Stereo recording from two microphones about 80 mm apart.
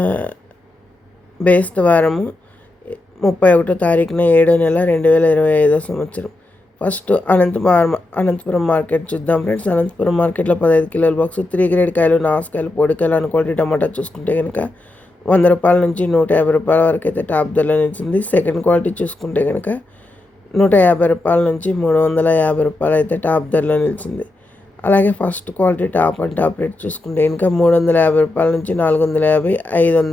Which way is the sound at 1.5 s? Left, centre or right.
Centre.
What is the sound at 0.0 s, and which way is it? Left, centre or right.
Speech, centre.